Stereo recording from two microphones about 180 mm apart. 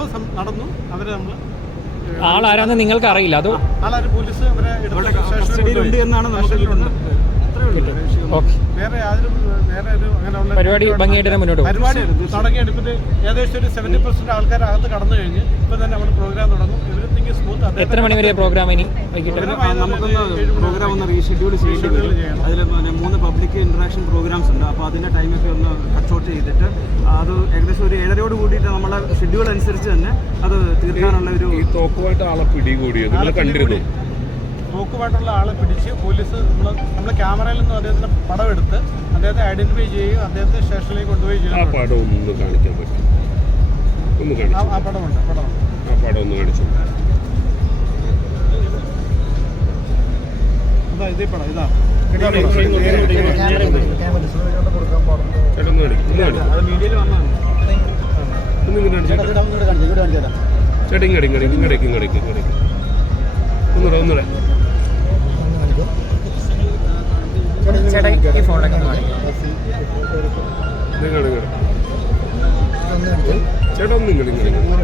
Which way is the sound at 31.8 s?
65° left (ahead or behind).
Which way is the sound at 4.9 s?
30° left (ahead or behind).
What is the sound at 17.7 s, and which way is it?
Speech, 30° left (ahead or behind).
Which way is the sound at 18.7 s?
30° left (ahead or behind).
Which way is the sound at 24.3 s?
20° left (ahead or behind).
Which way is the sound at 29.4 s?
15° left (ahead or behind).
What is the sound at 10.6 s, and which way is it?
Speech, 25° left (ahead or behind).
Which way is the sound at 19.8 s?
25° left (ahead or behind).